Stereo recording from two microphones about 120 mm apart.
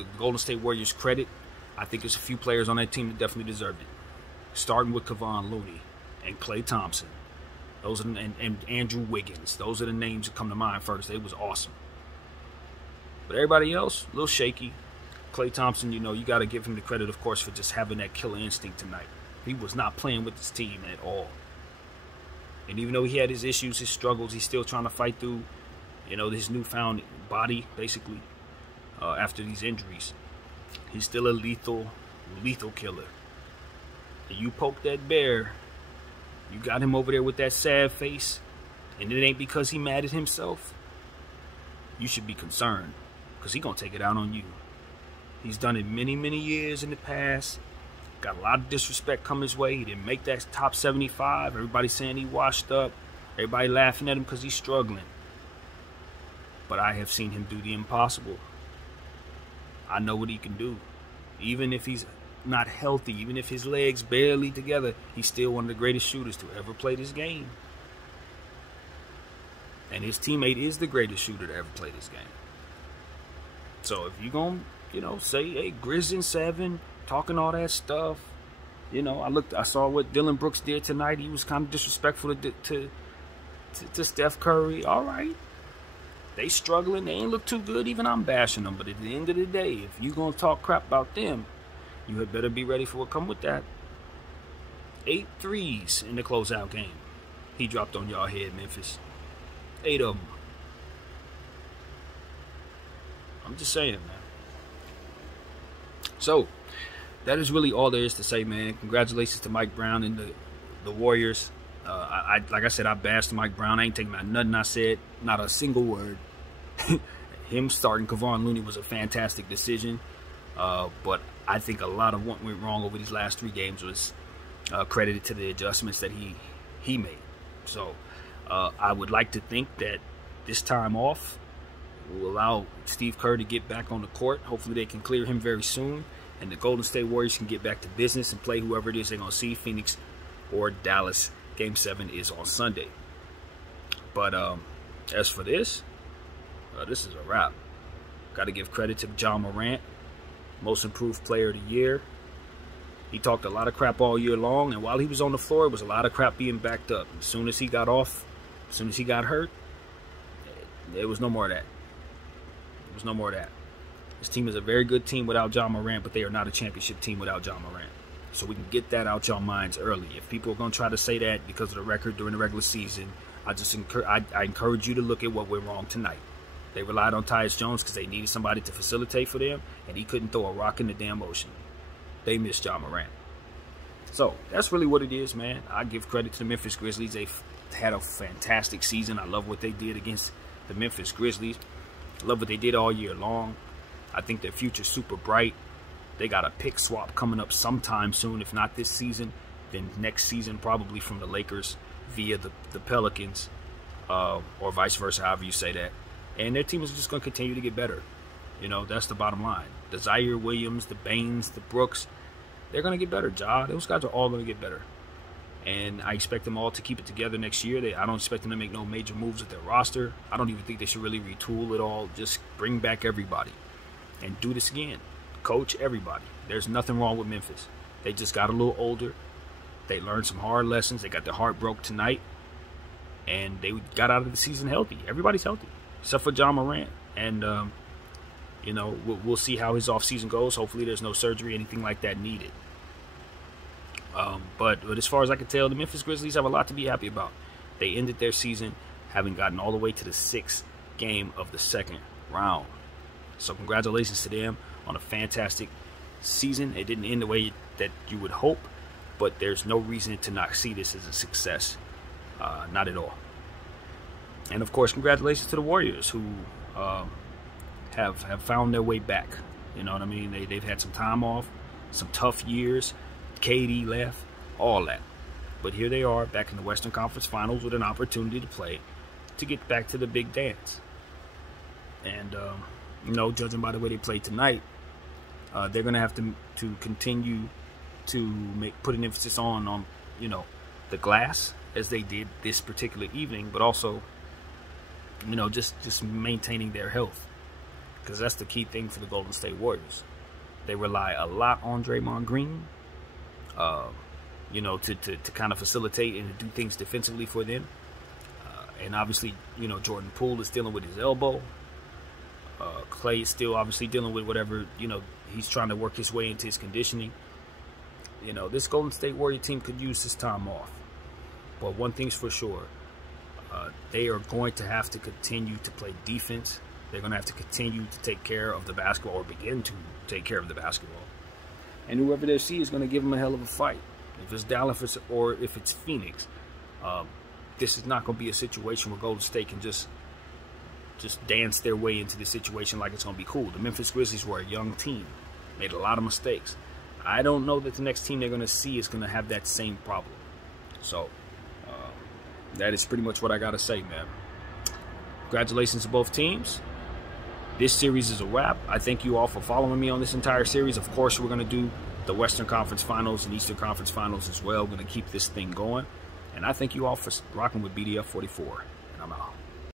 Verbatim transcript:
Golden State Warriors credit, I think there's a few players on that team that definitely deserved it. Starting with Kevon Looney and Klay Thompson. Those are the, and, and Andrew Wiggins. Those are the names that come to mind first. They was awesome. But everybody else, a little shaky. Klay Thompson, you know, you got to give him the credit, of course, for just having that killer instinct tonight. He was not playing with his team at all. And even though he had his issues, his struggles, he's still trying to fight through, you know, his newfound body, basically, uh, after these injuries. He's still a lethal, lethal killer. And you poke that bear, you got him over there with that sad face, and it ain't because he mad at himself. You should be concerned, because he gonna take it out on you. He's done it many, many years in the past. Got a lot of disrespect come his way. He didn't make that top seventy-five. Everybody saying he washed up. Everybody laughing at him because he's struggling. But I have seen him do the impossible. I know what he can do. Even if he's not healthy, even if his legs barely together, he's still one of the greatest shooters to ever play this game. And his teammate is the greatest shooter to ever play this game. So if you're going to, you know, say, hey, Grizz in seven, talking all that stuff, you know, I looked, I saw what Dillon Brooks did tonight. He was kind of disrespectful to, to, to, to Steph Curry. All right. They struggling. They ain't look too good. Even I'm bashing them. But at the end of the day, if you're going to talk crap about them, you had better be ready for what come with that. Eight threes in the closeout game. He dropped on y'all head, Memphis. Eight of them. I'm just saying, man. So, that is really all there is to say, man. Congratulations to Mike Brown and the, the Warriors. Uh, I, I Like I said, I bashed Mike Brown. I ain't taking about nothing I said. Not a single word. Him starting Kevon Looney was a fantastic decision. Uh, but I think a lot of what went wrong over these last three games was uh, credited to the adjustments that he, he made. So, uh, I would like to think that this time off will allow Steve Kerr to get back on the court. Hopefully they can clear him very soon. And the Golden State Warriors can get back to business and play whoever it is they're going to see, Phoenix or Dallas. Game seven is on Sunday. But um, as for this, uh, this is a wrap. Got to give credit to John Morant, most improved player of the year. He talked a lot of crap all year long, and while he was on the floor, it was a lot of crap being backed up. As soon as he got off, as soon as he got hurt, there was no more of that. There was no more of that. This team is a very good team without John Morant, but they are not a championship team without John Morant. So we can get that out your minds early. If people are going to try to say that because of the record during the regular season, I just encourage, I, I encourage you to look at what went wrong tonight. They relied on Tyus Jones because they needed somebody to facilitate for them, and he couldn't throw a rock in the damn ocean. They missed John Morant. So that's really what it is, man. I give credit to the Memphis Grizzlies. They had a fantastic season. I love what they did against the Memphis Grizzlies. I love what they did all year long. I think their future's super bright. They got a pick swap coming up sometime soon. If not this season, then next season probably from the Lakers via the, the Pelicans. uh, or vice versa, however you say that. And their team is just going to continue to get better. You know, that's the bottom line. The Zaire Williams, the Baines, the Brooks, they're going to get better. Ja, those guys are all going to get better. And I expect them all to keep it together next year. They, I don't expect them to make no major moves with their roster. I don't even think they should really retool it all. Just bring back everybody and do this again. Coach everybody. There's nothing wrong with Memphis. They just got a little older. They learned some hard lessons. They got their heart broke tonight. And they got out of the season healthy. Everybody's healthy, except for Ja Morant. And, um, you know, we'll, we'll see how his offseason goes. Hopefully there's no surgery, anything like that needed. Um, but, but as far as I can tell, the Memphis Grizzlies have a lot to be happy about. They ended their season having gotten all the way to the sixth game of the second round. So congratulations to them on a fantastic season. It didn't end the way that you would hope, but there's no reason to not see this as a success. Uh, not at all. And of course, congratulations to the Warriors, who um, have have found their way back. You know what I mean? They, they've had some time off, some tough years. K D left, all that. But here they are back in the Western Conference Finals with an opportunity to play to get back to the big dance. And, um, you know, judging by the way they played tonight, uh, they're going to have to to continue to make put an emphasis on, on, you know, the glass as they did this particular evening, but also, you know, just, just maintaining their health. Because that's the key thing for the Golden State Warriors. They rely a lot on Draymond Green. Uh, you know, to, to, to kind of facilitate and to do things defensively for them. Uh, and obviously, you know, Jordan Poole is dealing with his elbow. Uh, Clay is still obviously dealing with whatever, you know, he's trying to work his way into his conditioning. You know, this Golden State Warrior team could use this time off. But one thing's for sure, uh, they are going to have to continue to play defense. They're going to have to continue to take care of the basketball, or begin to take care of the basketball. And whoever they see is going to give them a hell of a fight. If it's Dallas or if it's Phoenix, um, this is not going to be a situation where Golden State can just just dance their way into the situation like it's going to be cool. The Memphis Grizzlies were a young team, made a lot of mistakes. I don't know that the next team they're going to see is going to have that same problem. So uh, that is pretty much what I got to say, man. Congratulations to both teams. This series is a wrap. I thank you all for following me on this entire series. Of course, we're going to do the Western Conference Finals and Eastern Conference Finals as well. We're going to keep this thing going. And I thank you all for rocking with B D F forty-four. And I'm out.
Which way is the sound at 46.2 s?
5° left (ahead or behind).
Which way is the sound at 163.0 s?
10° left (ahead or behind).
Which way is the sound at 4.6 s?
10° left (ahead or behind).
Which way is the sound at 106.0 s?
5° left (ahead or behind).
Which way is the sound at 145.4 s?
10° left (ahead or behind).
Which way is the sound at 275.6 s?
15° left (ahead or behind).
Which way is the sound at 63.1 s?
10° left (ahead or behind).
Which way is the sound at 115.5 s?
25° left (ahead or behind).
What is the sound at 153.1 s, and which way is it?
Speech, 15° left (ahead or behind).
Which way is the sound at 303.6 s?
10° left (ahead or behind).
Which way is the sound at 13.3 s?
10° left (ahead or behind).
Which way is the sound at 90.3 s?
15° left (ahead or behind).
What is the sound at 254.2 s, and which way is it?
Speech, 5° left (ahead or behind).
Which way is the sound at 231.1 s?
10° left (ahead or behind).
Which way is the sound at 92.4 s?
5° left (ahead or behind).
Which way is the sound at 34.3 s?
10° left (ahead or behind).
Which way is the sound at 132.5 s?
15° left (ahead or behind).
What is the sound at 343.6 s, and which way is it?
Speech, 20° left (ahead or behind).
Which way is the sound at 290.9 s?
10° left (ahead or behind).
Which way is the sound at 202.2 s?
20° left (ahead or behind).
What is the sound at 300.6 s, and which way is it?
Speech, 20° left (ahead or behind).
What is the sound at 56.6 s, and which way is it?
Speech, 15° left (ahead or behind).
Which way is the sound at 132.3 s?
Centre (ahead or behind).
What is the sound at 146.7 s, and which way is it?
Speech, 10° left (ahead or behind).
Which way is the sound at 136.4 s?
15° left (ahead or behind).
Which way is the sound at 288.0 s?
30° left (ahead or behind).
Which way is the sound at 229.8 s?
20° left (ahead or behind).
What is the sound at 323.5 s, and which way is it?
Speech, 20° left (ahead or behind).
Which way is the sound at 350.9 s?
15° left (ahead or behind).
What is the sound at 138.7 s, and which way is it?
Speech, 15° left (ahead or behind).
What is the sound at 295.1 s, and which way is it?
Speech, 15° left (ahead or behind).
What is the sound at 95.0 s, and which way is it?
Speech, 15° left (ahead or behind).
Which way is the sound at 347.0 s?
15° left (ahead or behind).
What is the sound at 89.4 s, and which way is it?
Speech, 20° left (ahead or behind).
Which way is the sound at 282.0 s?
15° left (ahead or behind).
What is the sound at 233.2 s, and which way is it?
Speech, 10° left (ahead or behind).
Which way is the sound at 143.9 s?
10° left (ahead or behind).